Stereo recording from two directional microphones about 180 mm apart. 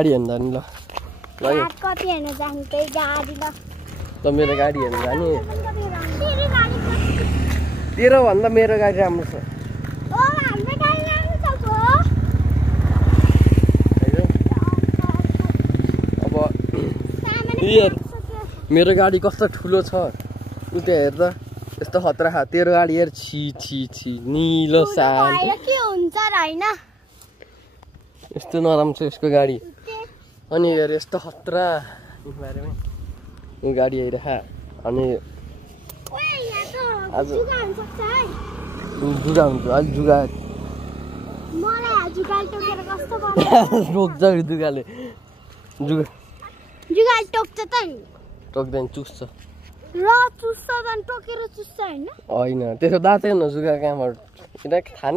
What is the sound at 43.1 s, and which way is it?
Speech, 15° left (ahead or behind).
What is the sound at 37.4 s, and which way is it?
Speech, 70° right (ahead or behind).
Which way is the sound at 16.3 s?
20° left (ahead or behind).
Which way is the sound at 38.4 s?
Centre (ahead or behind).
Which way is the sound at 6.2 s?
20° right (ahead or behind).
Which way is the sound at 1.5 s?
15° left (ahead or behind).